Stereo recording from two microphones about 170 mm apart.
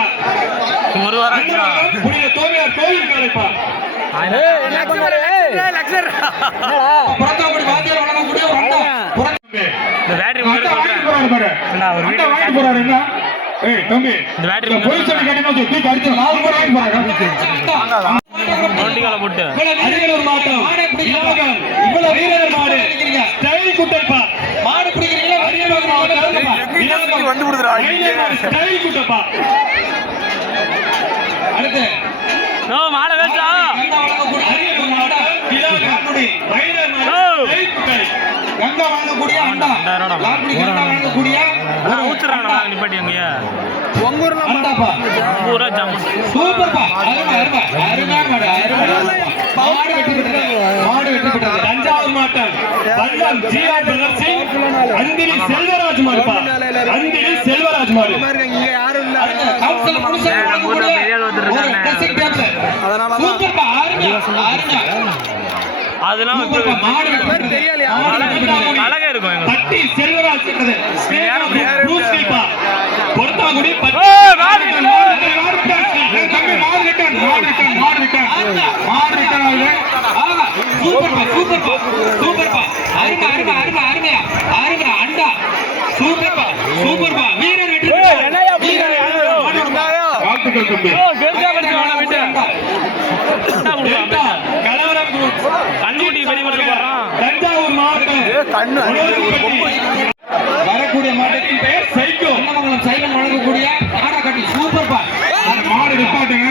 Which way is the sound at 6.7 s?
35° left (ahead or behind).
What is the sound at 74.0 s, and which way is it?
Speech, 15° right (ahead or behind).